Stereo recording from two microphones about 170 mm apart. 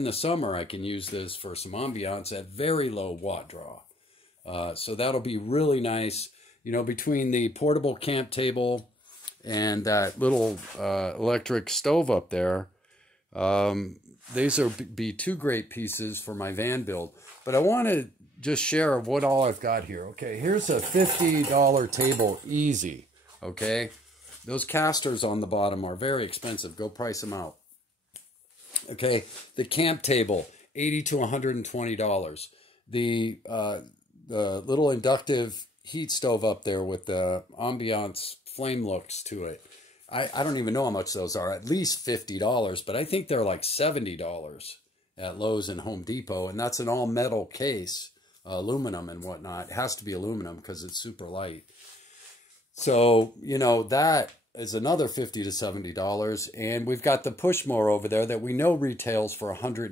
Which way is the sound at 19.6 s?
55° right (ahead or behind).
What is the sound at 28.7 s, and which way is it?
Speech, 35° left (ahead or behind).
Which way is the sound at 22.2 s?
50° right (ahead or behind).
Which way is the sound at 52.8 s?
40° left (ahead or behind).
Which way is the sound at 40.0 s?
30° left (ahead or behind).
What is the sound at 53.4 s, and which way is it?
Speech, 20° left (ahead or behind).